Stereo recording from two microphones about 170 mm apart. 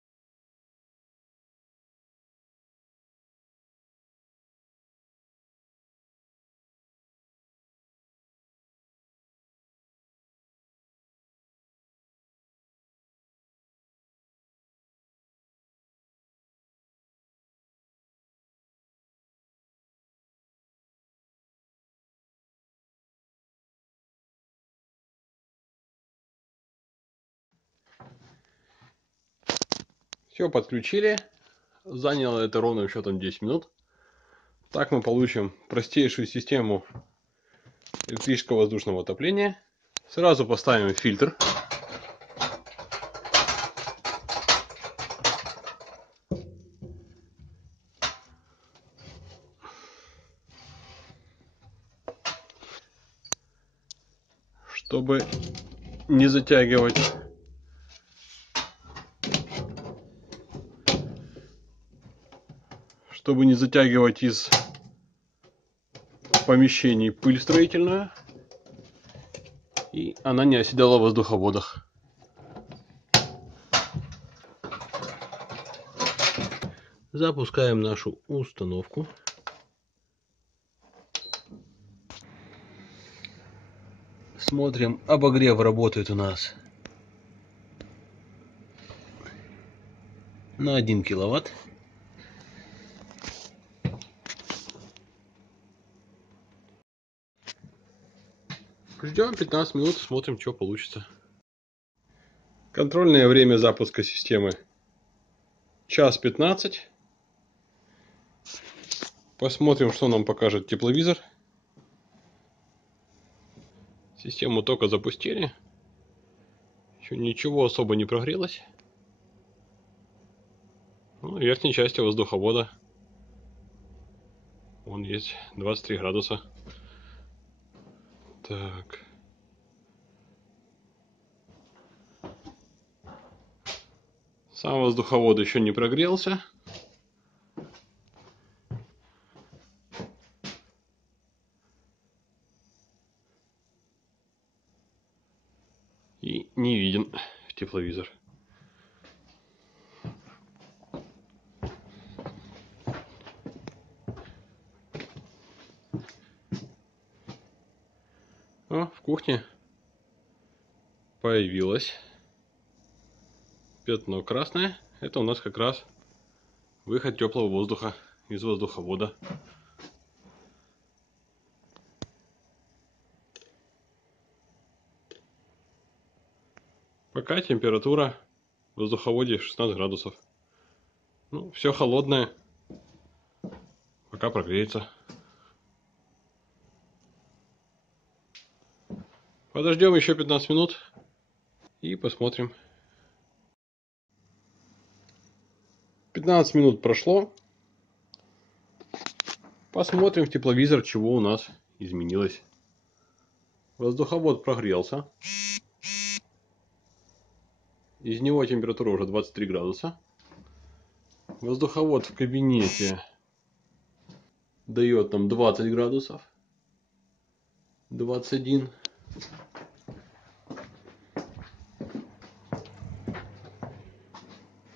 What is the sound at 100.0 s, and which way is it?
Speech, 5° left (ahead or behind).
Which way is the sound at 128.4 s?
Centre (ahead or behind).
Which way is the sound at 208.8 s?
5° right (ahead or behind).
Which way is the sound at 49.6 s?
Centre (ahead or behind).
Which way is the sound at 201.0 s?
10° right (ahead or behind).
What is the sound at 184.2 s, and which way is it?
A man's voice, centre (ahead or behind).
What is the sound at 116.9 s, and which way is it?
Speech, centre (ahead or behind).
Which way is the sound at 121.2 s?
Centre (ahead or behind).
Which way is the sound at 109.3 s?
Centre (ahead or behind).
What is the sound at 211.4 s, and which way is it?
Speech, centre (ahead or behind).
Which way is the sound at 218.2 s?
Centre (ahead or behind).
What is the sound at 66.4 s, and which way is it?
Speech, 10° right (ahead or behind).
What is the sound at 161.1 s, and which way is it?
A man's voice, 5° left (ahead or behind).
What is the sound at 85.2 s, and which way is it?
Speech, centre (ahead or behind).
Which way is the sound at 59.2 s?
65° left (ahead or behind).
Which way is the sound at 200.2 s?
Centre (ahead or behind).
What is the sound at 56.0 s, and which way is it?
Speech, 10° left (ahead or behind).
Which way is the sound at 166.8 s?
5° left (ahead or behind).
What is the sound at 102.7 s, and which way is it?
Speech, 15° right (ahead or behind).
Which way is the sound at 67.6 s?
10° right (ahead or behind).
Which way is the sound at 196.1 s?
5° left (ahead or behind).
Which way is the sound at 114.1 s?
5° left (ahead or behind).